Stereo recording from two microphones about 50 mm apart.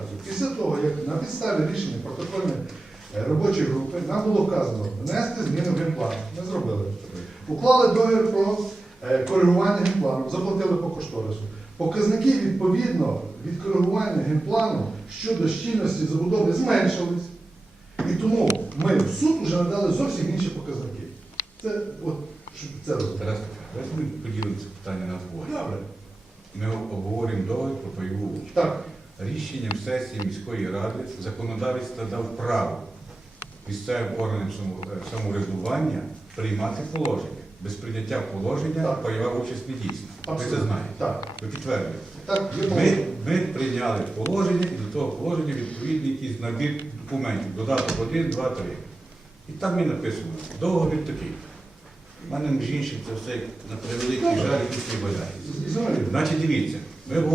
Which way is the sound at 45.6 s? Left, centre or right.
Left.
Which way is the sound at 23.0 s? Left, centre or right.
Centre.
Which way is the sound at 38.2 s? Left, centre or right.
Centre.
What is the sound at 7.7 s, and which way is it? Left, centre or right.
A man's voice, centre.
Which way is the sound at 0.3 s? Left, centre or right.
Centre.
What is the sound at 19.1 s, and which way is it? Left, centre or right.
A man's voice, centre.